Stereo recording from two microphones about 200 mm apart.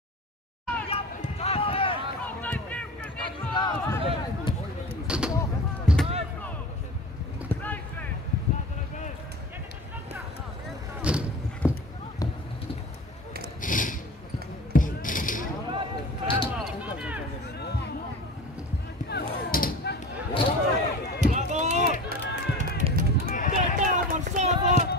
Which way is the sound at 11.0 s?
5° right (ahead or behind).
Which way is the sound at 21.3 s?
35° right (ahead or behind).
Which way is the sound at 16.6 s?
5° right (ahead or behind).